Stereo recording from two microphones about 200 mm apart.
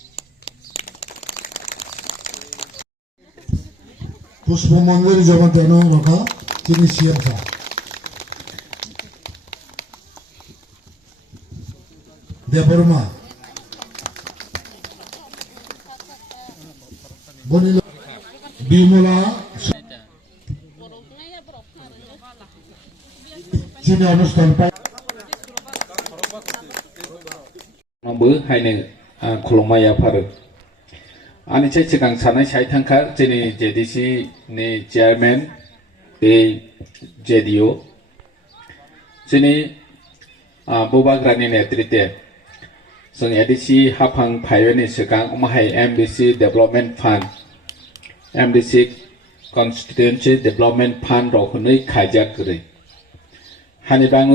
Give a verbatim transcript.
পুষ্পমঞ্জরি জমাতেন রাখা তিনি সিএম সাহেব দেববর্মা বনিল বিমলা যিনি অনুষ্ঠান নম্বর হাইনে खुलुमनाया भारत आंनि सिगां साननाय साय थांखा जोंनि जेडिसि नि चेयारमेन बे जेडिअ जोंनि बबाग्रानि नेतृत्वे जों एडिसि हाफां फायनि सिगां माहाय एमडिसि डेभलपमेन्ट फान्ड एमडिसि कन्स्टिट्युएन्सि डेभलपमेन्ट फान्ड रखनै खायजागोरै हानिबां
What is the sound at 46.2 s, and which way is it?
Speech, 50° left (ahead or behind).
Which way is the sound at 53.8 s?
45° left (ahead or behind).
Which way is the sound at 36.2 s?
45° left (ahead or behind).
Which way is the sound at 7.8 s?
30° right (ahead or behind).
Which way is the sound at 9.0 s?
55° left (ahead or behind).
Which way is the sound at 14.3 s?
35° right (ahead or behind).